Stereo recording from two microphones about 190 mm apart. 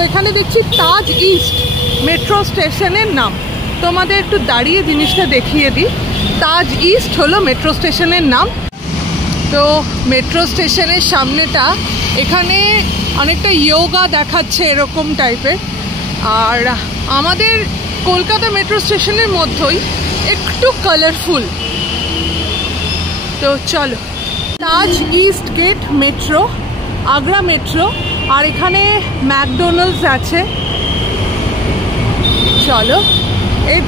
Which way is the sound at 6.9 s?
15° right (ahead or behind).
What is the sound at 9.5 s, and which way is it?
Speech, 10° right (ahead or behind).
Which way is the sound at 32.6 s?
25° right (ahead or behind).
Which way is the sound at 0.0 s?
25° right (ahead or behind).